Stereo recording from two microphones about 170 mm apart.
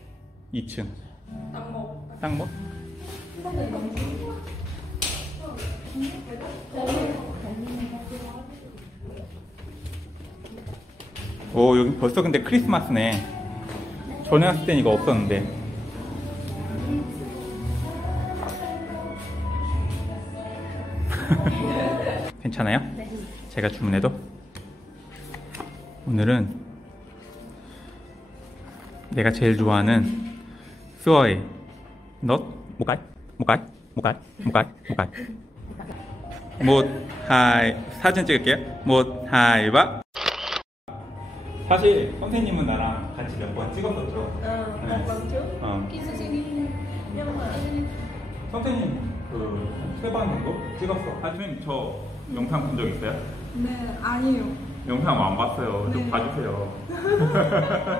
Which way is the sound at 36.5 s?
Centre (ahead or behind).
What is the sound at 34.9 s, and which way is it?
A man's voice, centre (ahead or behind).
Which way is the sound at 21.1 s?
15° right (ahead or behind).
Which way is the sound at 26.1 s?
Centre (ahead or behind).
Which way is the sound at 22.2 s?
5° left (ahead or behind).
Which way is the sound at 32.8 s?
15° left (ahead or behind).